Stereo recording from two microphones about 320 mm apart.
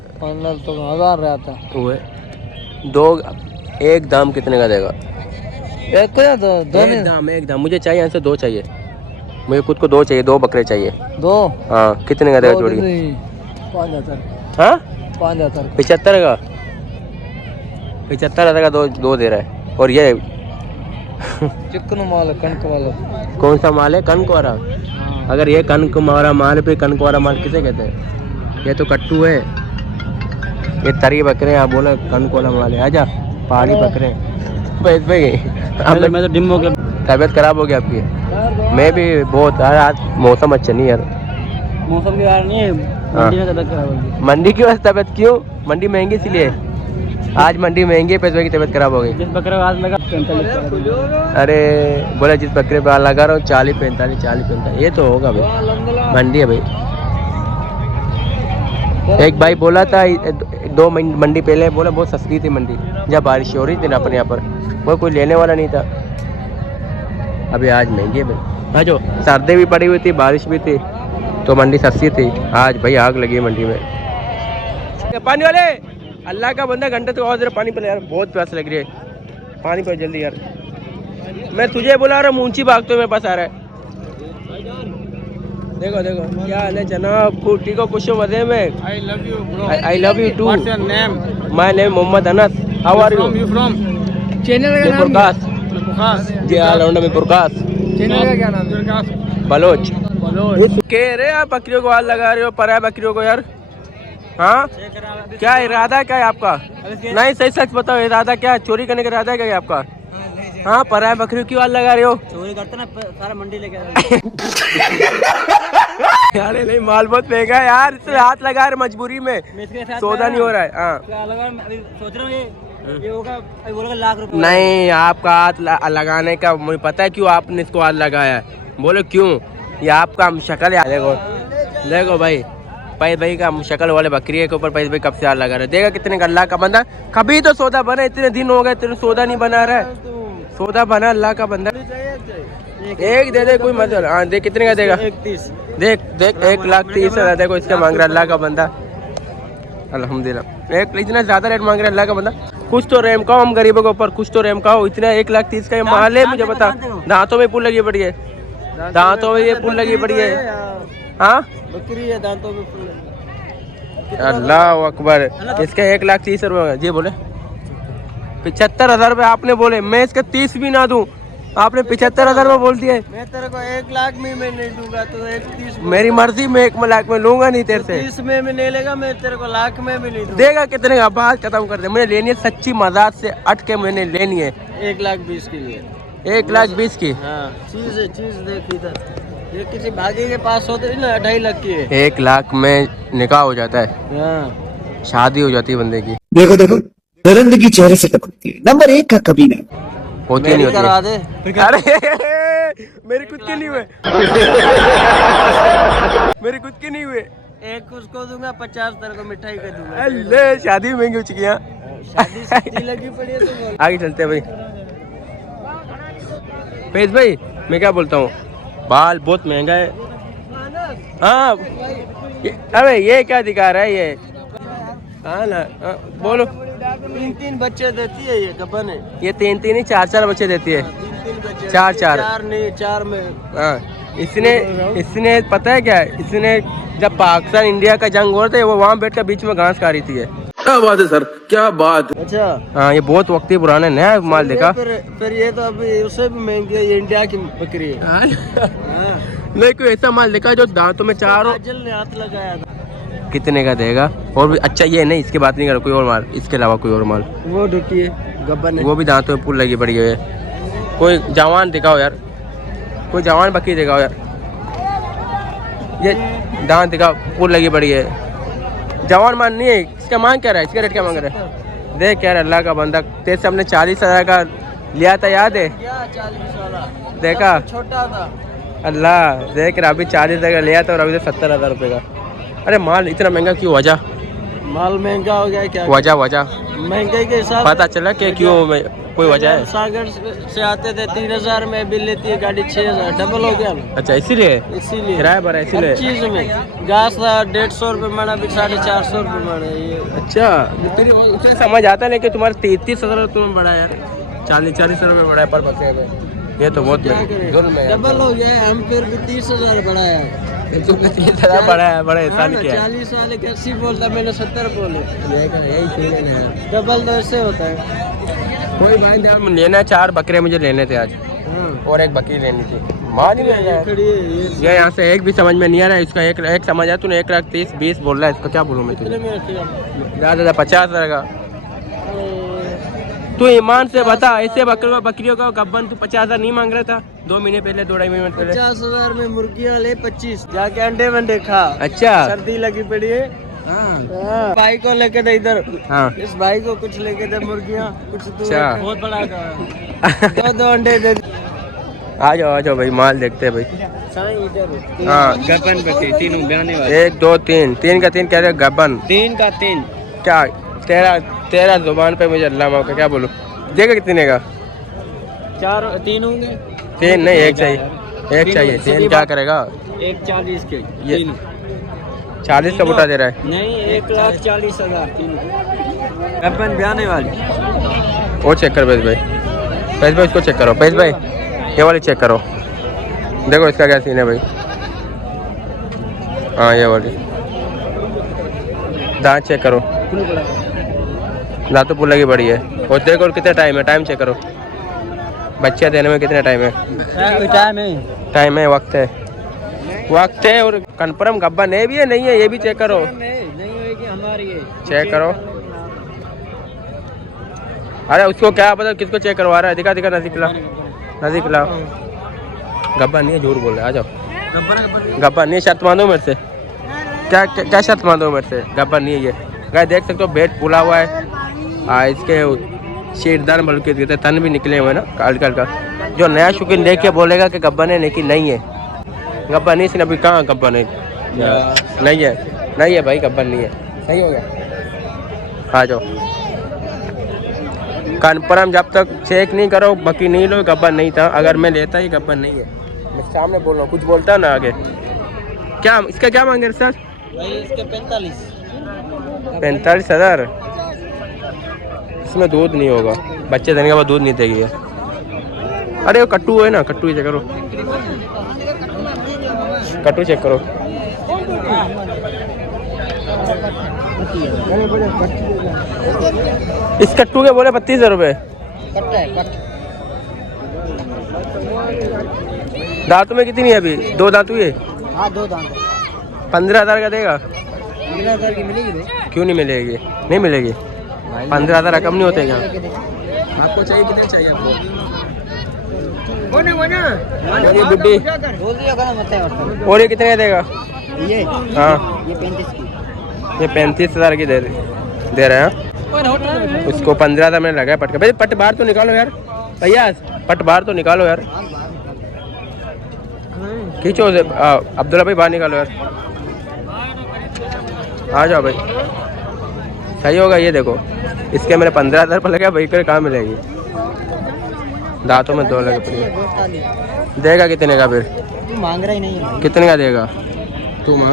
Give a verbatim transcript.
Final तो हजार रहता है। वो दो एक दाम कितने का देगा? एक को या दो? दो एक दाम, एक दाम मुझे चाहिए, यहाँ से दो चाहिए मुझे, खुद को दो चाहिए, दो बकरे चाहिए। दो? हाँ, कितने का देगा जोड़ी? पाँच हजार। हाँ, पाँच हजार। पिछहत्तर का, पिछहत्तर हजार का दो दो दे रहा है। और ये चिकन माल है, कनक वाला। कौन सा माल है? कनक वाला। हाँ। अगर ये कनक वाला माल पे कनक वाला माल किसे कहते हैं? ये तो कट्टू है, ये तरी बकरे। आप बोले कनक वाला माल है। आजा, पहाड़ी बकरे। मैं तो डिम्बो के तबीयत खराब हो गया आपकी। मैं भी बहुत, आज मौसम अच्छा नहीं यार, मौसम की बात नहीं है, मंडी में तबीयत खराब होगी। मंडी की वजह से तबीयत क्यों? मंडी महंगी इसलिए। आज मंडी महंगी है, पैसे की तबीयत खराब हो गई। जिस बकरे पे हाथ लगा पैंतालीस। अरे बोला जिस बकरे पे हाथ लगा रहा हूँ चालीस पैंतालीस चालीस पैंतालीस, ये तो होगा भाई, मंडी है भाई। एक भाई बोला था दो मंडी पहले, बोला बहुत सस्ती थी मंडी जब बारिश हो रही थी ना अपने यहाँ पर, वो कोई लेने वाला नहीं था। अभी आज महंगी है भाई। हाँ, जो सर्दी भी पड़ी हुई थी, बारिश भी थी, तो मंडी सस्ती थी। आज भाई आग लगी है मंडी में। पानी वाले, अल्लाह का बंदा, घंटे तो और जरा पानी पिला यार, बहुत प्यास लग रही है, पानी पर जल्दी यार। मैं तुझे बुला रहा हूँ, ऊंची भागते हुए मेरे पास आ रहा है। देखो देखो क्या हाल है जनाब, ठीक हो? खुश हो? मजे में? I love you bro. I love you to. What's your name? My name Mohammad Anas. How are you? You from? Channel का नाम प्रकाश। प्रकाश जी, ऑल में प्रकाश। चैनल का क्या नाम है? प्रकाश बलोच। बलोच कह रहे आप बकरियों को हाथ लगा रहे हो, पराया बकरियों को यार। हाँ, क्या इरादा क्या है आपका? नहीं, सही सच बताओ, इरादा क्या है? चोरी करने का इरादा क्या है आपका? हाँ, पराया बकरियों क्यों हाथ लगा रहे हो? चोरी करते ना, सारा मंडी लेके यार। नहीं, माल बहुत महंगा है यार, इससे हाथ लगा रहे मजबूरी में, सौदा नहीं हो रहा है। हाँ, सोच रहा हूँ ये होगा, बोलेगा लाख रुपए। नहीं, आपका हाथ लगाने का मुझे पता है क्यों आपने इसको हाथ लगाया है। बोलो क्यों? ये आपका शक्ल है। देखो देखो भाई, पैद भाई का शक्ल वाले बकरी के ऊपर पैद भाई कब से हाथ लगा रहे। देखा कितने अल्लाह का बंदा, कभी तो सौदा बना, इतने दिन हो गए तेरे सौदा नहीं बना रहा है। सौदा बना अल्लाह का बंदा। एक दे दे कोई मतलब। हाँ, देख कितने का देगा? एक तीस। देख देख एक लाख तीस हजार देखो इसका मांग रहा अल्लाह का बंदा। अल्हम्दुलिल्लाह, एक इतना ज्यादा रेट मांग रहा है अल्लाह का बंदा। कुछ तो रेम का हो हम गरीबों के ऊपर, कुछ तो रेम का हो। इतना एक लाख तीस का माल है, मुझे बता। दांतों में पुल लगी पड़ी है, दांतों में ये पुल लगी पड़ी है। हाँ, बकरी है, दांतों में पुल। अल्लाह अकबर, इसका एक लाख तीस रुपये जी बोले। पिछहत्तर हजार रुपये आपने बोले, मैं इसका तीस भी ना दूं, आपने पिछहत्तर हजार रुपये बोल दिए। मैं तेरे को एक लाख में मैं नहीं दूंगा, तो एक तीस मेरी मर्जी, मैं एक लाख में लूंगा नहीं तेरे से। तीस में भी नहीं लेगा, मैं तेरे को लाख में भी नहीं दूंगा। देगा कितने का? बात खत्म कर दे, मुझे लेनी है सच्ची मजाक से अट के, मैंने लेनी है एक लाख बीस के लिए। एक लाख बीस की? हाँ, चीज है, चीज देख इधर, ये किसी भागी के पास होते ना ढाई लाख की है। एक लाख में निकाह हो जाता है, शादी हो जाती है बंदे की। देखो देखो दरिंदगी चेहरे से टपकती है, नंबर एक का कभी नहीं होती नहीं होती। अरे मेरे खुद के नहीं हुए मेरे खुद के नहीं हुए। एक उसको दूंगा, पचास तरह को मिठाई का दूंगा। अल्ले शादी महंगी हो चुकी है, शादी सस्ती लगी पड़ी है तो। आगे चलते हैं भाई। फैज भाई मैं क्या बोलता हूँ, बाल बहुत महंगा है। हाँ, अरे ये क्या दिखा रहा है ये? हाँ ना, आ, बोलो। तीन तीन बच्चे देती है ये गब्बन है। ये तीन तीन ही चार चार बच्चे देती है। तीन तीन बच्चे, चार चार चार नहीं चार में। हाँ, इसने इसने पता है क्या, इसने जब पाकिस्तान इंडिया का जंग हो रहा था, वो वहाँ बैठ कर बीच में घास खा रही थी। क्या बात है सर, क्या बात। अच्छा हाँ, ये बहुत वक्ती पुराना नया माल देखा। फिर, फिर ये तो अभी उससे भी महंगी है, ये इंडिया की बकरी है। नहीं कोई ऐसा माल देखा जो दांतों में चारों ने हाथ लगाया था। कितने का देगा? और भी अच्छा ये नहीं, इसकी बात नहीं करो, कोई और माल, इसके अलावा कोई और माल। वो ढुकी है गब्बन है, वो भी दांतों में पुल लगी पड़ी है। कोई जवान दिखाओ यार। कोई जवान बकरी दिखाओ यार, ये दांत दिखाओ पूरी लगी पड़ी है, जवान मान नहीं है। इसका मांग क्या रहा है, इसका रेट क्या मांग रहा है? देख क्या अल्लाह का बंदा, तेरे से हमने चालीस हजार का लिया था, याद है? देखा छोटा था अल्लाह, देख रहा अभी चालीस हजार का लिया था और अभी तो सत्तर हजार रुपये का। अरे माल इतना महंगा क्यों? वजह माल महंगा हो गया क्या? वजह वजह महंगाई के हिसाब पता चला कि क्यों, कोई वजह है? सागर से आते थे तीन हजार में, बिल लेती है गाड़ी छः हजार, डबल हो गया। अच्छा इसीलिए इसीलिए किराया भरा, इसीलिए चीज में घास था डेढ़ सौ रुपये माना, भी साढ़े चार सौ रुपये माना ये। अच्छा फिर उसे समझ आता नहीं कि तुम्हारे तैतीस हजार तुम्हें बढ़ा यार, चालीस चालीस हजार रुपये बढ़ा है पर बकरे में, ये तो बहुत डबल हो गया है। हम फिर भी तीस हजार बढ़ाया है, तीस हजार बढ़ा है, बड़ा एहसान किया। चालीस वाले के अस्सी बोलता, मैंने सत्तर बोले, यही डबल तो ऐसे होता है। कोई भाई लेना है, चार बकरे मुझे लेने थे आज और एक बकरी लेनी थी, मार ही नहीं ये यहाँ से एक भी समझ में नहीं आ रहा है। इसका एक एक समझ आया, तूने एक लाख तीस बीस बोल रहा है, इसको क्या बोलूँ मैं तुझे? ज़्यादा ज़्यादा पचास हजार का। तू ईमान से बता, ऐसे बकरियों बकरियों का गब्बन तू पचास हजार नहीं मांग रहा था दो महीने पहले, दो ढाई महीने पहले? पचास हजार में मुर्गियाँ ले पच्चीस, जाके अंडे वंडे खा। अच्छा सर्दी लगी पड़ी है। हाँ। भाई को लेके दे इधर। हाँ। इस भाई को कुछ लेके दे, मुर्गियाँ कुछ तो बहुत बड़ा दो दो अंडे दे। आ जाओ आ जाओ भाई, माल देखते हैं भाई। इधर हाँ गब्बन बकरी तीनों ब्याने वाले, एक दो तीन, तीन का तीन कह रहे गब्बन, तीन का तीन। क्या तेरा तेरा जुबान पे मुझे अल्लाह माफ का क्या बोलूं? देगा कितने का? चार तीन होंगे? तीन नहीं एक चाहिए, एक चाहिए। तीन क्या करेगा? एक चालीस के ये चालीस का बुटा दे रहा है। नहीं एक लाख चालीस हजार तीन गब्बन ब्याने वाली। वो चेक कर पैस भाई, पैस भाई इसको चेक करो, पैस भाई ये वाली चेक करो, देखो इसका क्या सीन है भाई। हाँ ये वाली दांत चेक करो, दांतों पुल लगी बड़ी है। और देखो कितना टाइम है, टाइम चेक करो, बच्चा देने में कितना टाइम है? टाइम है टाइम है वक्त है वक्त है। और कन्फर्म गब्बा नहीं भी है नहीं है, ये भी चेक करो, नहीं होगी हमारी है, चेक करो। अरे उसको क्या पता किसको चेक करवा रहा है? दिखा दिखा नजीक ला, नजीक ला। गब्बा नहीं है, झूठ बोल रहा है। आ जाओ गब्बा नहीं है, शर्त मान दो मेरे से। क्या क्या शर्त मान दो मेरे से? गब्बा नहीं है ये। गाय देख सकते हो बेड फूला हुआ है, आ, इसके शेरदान बल्कि देते तन भी निकले हुए ना काल काल का। जो नया शौकीन देख के बोलेगा कि गब्बा है, लेकिन नहीं है गब्बा नहीं। अभी कहाँ गब्बा नहीं नहीं है नहीं है भाई, गब्बा नहीं है। सही हो गया, आ जाओ। कन्फर्म जब तक चेक नहीं करो बकरी नहीं लो, गब्बा नहीं था। अगर मैं लेता ही गब्बा नहीं है, मैं सामने बोल रहा हूँ, कुछ बोलता ना आगे। क्या इसका क्या मांगे सर? भाई इसके पैंतालीस पैंतालीस हजार। इसमें दूध नहीं होगा, बच्चे देने के बाद दूध नहीं देगी। अरे वो कट्टू है ना, कट्टू चेक करो, कट्टू चेक करो। इस कट्टू के बोले बत्तीस हजार रुपये। दांतों में कितनी है अभी? दो दांत हुए? हाँ दो दांत। पंद्रह हजार का देगा? पंद्रह हजार की मिलेगी भाई। क्यों नहीं मिलेगी? नहीं मिलेगी, पंद्रह हजार कम नहीं होते क्या? आपको चाहिए कितने चाहिए आपको? ये बुड्ढी और ये कितने देगा? ये हाँ ये पैंतीस की, ये पैंतीस हजार की दे दे रहे हैं। उसको पंद्रह हजार मैंने लगाया। पट भाई पट बाहर तो निकालो यार भैया, पट बाहर तो निकालो यार, खींचो से। अब्दुल्ला भाई बाहर निकालो यार, आ जाओ भाई। सही होगा ये देखो, इसके मेरे पंद्रह हजार रुपये लगे, भाई कर कहाँ मिलेगी? दांतों में दो लगे पड़े। देगा कितने का फिर? तू मांग रहा ही नहीं है। कितने का देगा तू?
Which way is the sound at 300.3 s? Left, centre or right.
Centre.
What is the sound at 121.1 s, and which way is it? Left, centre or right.
Speech, centre.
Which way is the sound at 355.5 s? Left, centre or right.
Right.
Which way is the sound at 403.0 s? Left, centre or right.
Right.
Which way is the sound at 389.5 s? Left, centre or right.
Centre.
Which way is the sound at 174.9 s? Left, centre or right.
Centre.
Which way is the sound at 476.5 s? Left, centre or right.
Centre.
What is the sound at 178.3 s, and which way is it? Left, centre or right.
A man's voice, centre.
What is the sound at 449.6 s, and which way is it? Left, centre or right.
A man's voice, centre.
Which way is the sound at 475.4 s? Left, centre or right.
Right.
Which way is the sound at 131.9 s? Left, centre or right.
Centre.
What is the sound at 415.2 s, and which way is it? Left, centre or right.
A man's voice, centre.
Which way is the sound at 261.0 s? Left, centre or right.
Centre.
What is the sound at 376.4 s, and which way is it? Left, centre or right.
Speech, centre.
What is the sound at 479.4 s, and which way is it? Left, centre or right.
A man's voice, centre.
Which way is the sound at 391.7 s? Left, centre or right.
Centre.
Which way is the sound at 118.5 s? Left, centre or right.
Centre.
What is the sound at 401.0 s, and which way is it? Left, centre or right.
A man's voice, centre.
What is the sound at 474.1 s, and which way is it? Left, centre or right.
A man's voice, centre.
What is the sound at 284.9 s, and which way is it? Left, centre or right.
A man's voice, centre.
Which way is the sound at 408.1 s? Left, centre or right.
Centre.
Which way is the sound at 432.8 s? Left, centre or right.
Centre.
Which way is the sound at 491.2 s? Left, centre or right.
Right.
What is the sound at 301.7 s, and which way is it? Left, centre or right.
Speech, centre.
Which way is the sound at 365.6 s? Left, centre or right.
Centre.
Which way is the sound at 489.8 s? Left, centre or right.
Centre.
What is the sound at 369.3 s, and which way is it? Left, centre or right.
Speech, centre.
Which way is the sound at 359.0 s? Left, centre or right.
Right.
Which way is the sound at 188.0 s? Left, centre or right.
Centre.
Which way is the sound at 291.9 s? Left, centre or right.
Centre.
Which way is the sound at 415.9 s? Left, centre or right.
Centre.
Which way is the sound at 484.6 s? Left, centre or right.
Right.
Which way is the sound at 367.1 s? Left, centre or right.
Centre.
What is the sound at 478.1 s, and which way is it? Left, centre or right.
Speech, right.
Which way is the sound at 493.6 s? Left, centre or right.
Centre.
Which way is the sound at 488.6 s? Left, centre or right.
Right.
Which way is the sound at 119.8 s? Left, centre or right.
Centre.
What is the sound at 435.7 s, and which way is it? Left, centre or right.
A man's voice, centre.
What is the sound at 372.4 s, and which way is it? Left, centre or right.
Speech, centre.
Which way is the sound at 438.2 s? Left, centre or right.
Centre.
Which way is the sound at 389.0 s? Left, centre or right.
Right.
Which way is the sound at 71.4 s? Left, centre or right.
Centre.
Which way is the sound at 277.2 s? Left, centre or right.
Centre.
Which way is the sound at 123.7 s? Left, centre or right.
Centre.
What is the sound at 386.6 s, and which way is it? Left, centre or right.
Speech, centre.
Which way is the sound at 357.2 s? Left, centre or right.
Centre.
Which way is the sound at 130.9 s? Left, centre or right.
Right.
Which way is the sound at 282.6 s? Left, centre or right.
Centre.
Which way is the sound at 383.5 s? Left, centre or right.
Centre.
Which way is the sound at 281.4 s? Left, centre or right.
Centre.